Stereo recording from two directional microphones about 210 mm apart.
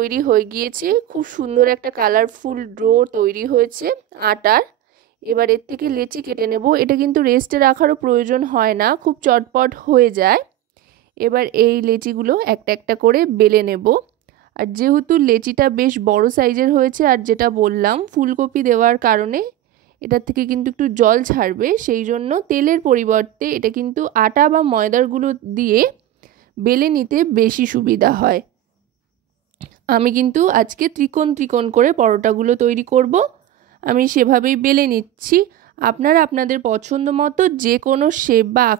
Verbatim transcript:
তৈরি হয়ে গিয়েছে, খুব সুন্দর একটা কালারফুল ডো তৈরি হয়েছে আটার। এবার এর থেকে লেচি কেটে নেব। এটা কিন্তু রেস্টে রাখারও প্রয়োজন হয় না, খুব চটপট হয়ে যায়। এবার এই লেচিগুলো একটা একটা করে বেলে নেব। আর যেহেতু লেচিটা বেশ বড় সাইজের হয়েছে, আর যেটা বললাম ফুলকপি দেওয়ার কারণে এটার থেকে কিন্তু একটু জল ছাড়বে, সেই জন্য তেলের পরিবর্তে এটা কিন্তু আটা বা ময়দাগুলো দিয়ে বেলে নিতে বেশি সুবিধা হয়। আমি কিন্তু আজকে ত্রিকোণ ত্রিকোণ করে পরোটাগুলো তৈরি করব, আমি সেভাবেই বেলে নিচ্ছি। আপনারা আপনাদের পছন্দ মতো যে কোনো শেপ বা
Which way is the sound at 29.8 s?
40° right (ahead or behind).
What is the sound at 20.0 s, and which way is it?
A woman's voice, 45° right (ahead or behind).